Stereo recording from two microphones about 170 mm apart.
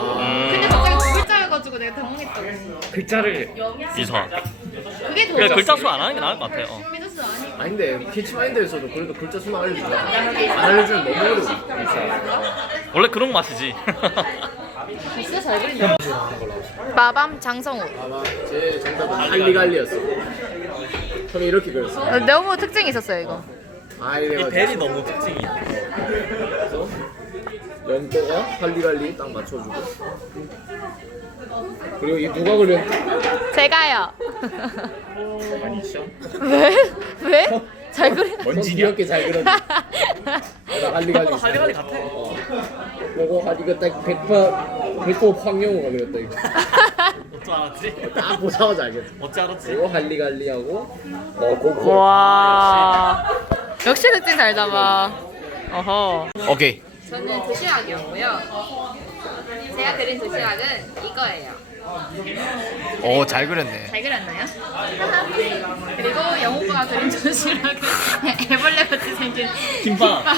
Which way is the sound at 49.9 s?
20° right (ahead or behind).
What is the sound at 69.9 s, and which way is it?
Speech, 30° left (ahead or behind).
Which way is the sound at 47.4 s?
50° right (ahead or behind).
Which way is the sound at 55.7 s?
Centre (ahead or behind).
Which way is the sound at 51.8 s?
5° right (ahead or behind).